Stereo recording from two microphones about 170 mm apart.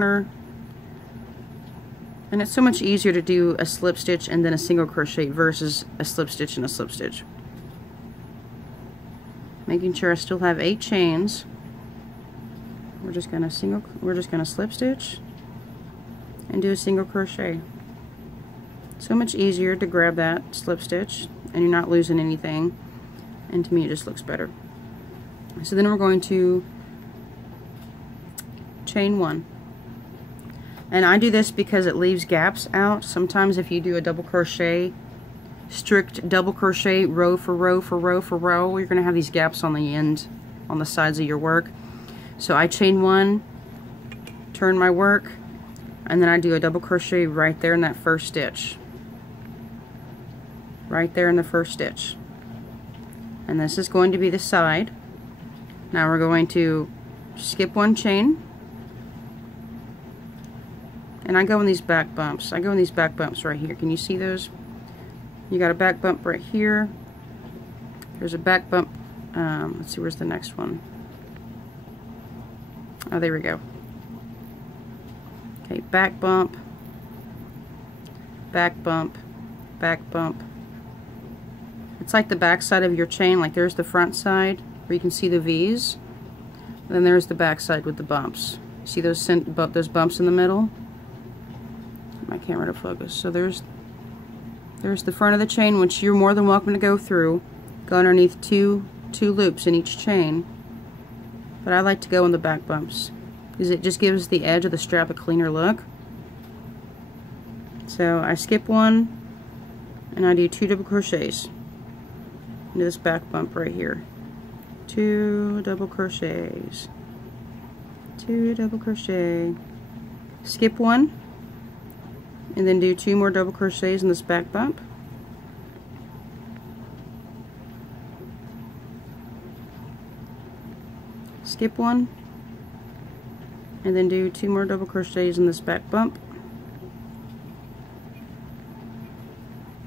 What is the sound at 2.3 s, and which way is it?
Speech, 10° left (ahead or behind).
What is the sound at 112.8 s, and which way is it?
Speech, 20° left (ahead or behind).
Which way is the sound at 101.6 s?
20° left (ahead or behind).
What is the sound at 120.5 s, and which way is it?
Speech, 15° left (ahead or behind).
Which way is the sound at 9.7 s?
5° left (ahead or behind).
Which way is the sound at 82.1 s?
15° left (ahead or behind).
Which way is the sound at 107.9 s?
15° left (ahead or behind).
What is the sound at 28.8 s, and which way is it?
Speech, 15° left (ahead or behind).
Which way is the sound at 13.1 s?
15° left (ahead or behind).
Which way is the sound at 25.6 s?
15° left (ahead or behind).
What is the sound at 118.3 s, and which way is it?
Speech, 15° left (ahead or behind).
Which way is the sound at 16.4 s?
15° left (ahead or behind).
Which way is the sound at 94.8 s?
20° left (ahead or behind).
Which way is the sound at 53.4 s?
10° left (ahead or behind).